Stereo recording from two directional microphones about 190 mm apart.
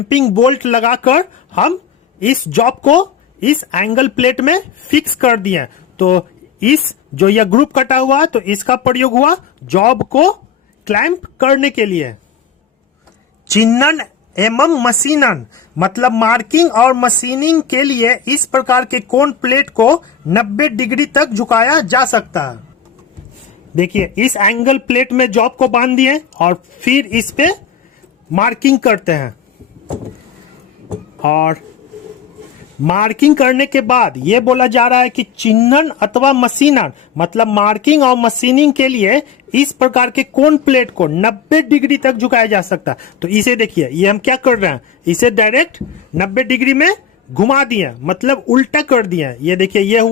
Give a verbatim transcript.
Damping bolt लगाकर हम इस जॉब को इस एंगल प्लेट में फिक्स कर दिए। तो इस जो यह ग्रुप कटा हुआ है तो इसका प्रयोग हुआ जॉब को क्लैंप करने के लिए। चिन्हन एवं मशीनन मतलब मार्किंग और मशीनिंग के लिए इस प्रकार के कोन प्लेट को नब्बे डिग्री तक झुकाया जा सकता है। देखिए इस एंगल प्लेट में जॉब को बांध दिए और फिर इस पे मार्किंग करते हैं और मार्किंग करने के बाद ये बोला जा रहा है कि चिन्हन अथवा मशीनन मतलब मार्किंग और मशीनिंग के लिए इस प्रकार के कोन प्लेट को नब्बे डिग्री तक झुकाया जा सकता है। तो इसे देखिए ये हम क्या कर रहे हैं, इसे डायरेक्ट नब्बे डिग्री में घुमा दिए मतलब उल्टा कर दिए। ये देखिए ये हुआ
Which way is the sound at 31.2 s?
50° left (ahead or behind).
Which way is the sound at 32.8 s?
40° left (ahead or behind).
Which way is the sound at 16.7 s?
15° left (ahead or behind).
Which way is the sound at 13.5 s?
15° left (ahead or behind).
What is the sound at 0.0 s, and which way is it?
Speech, 30° left (ahead or behind).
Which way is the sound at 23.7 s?
40° left (ahead or behind).